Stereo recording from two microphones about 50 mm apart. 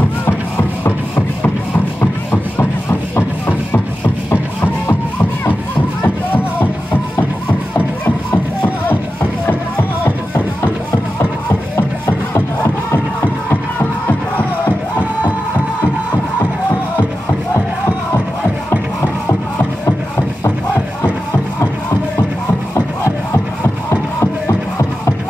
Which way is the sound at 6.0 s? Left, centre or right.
Left.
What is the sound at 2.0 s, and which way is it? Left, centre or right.
Music, left.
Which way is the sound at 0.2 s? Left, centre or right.
Left.